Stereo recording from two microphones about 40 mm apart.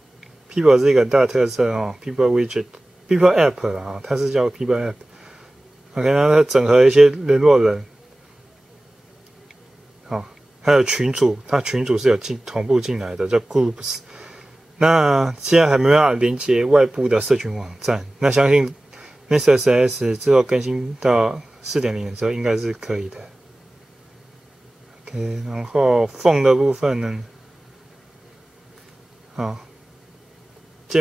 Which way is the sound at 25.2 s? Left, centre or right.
Centre.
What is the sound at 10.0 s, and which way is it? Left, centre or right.
Speech, centre.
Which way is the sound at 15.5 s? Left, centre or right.
Centre.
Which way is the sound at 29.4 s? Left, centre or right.
Centre.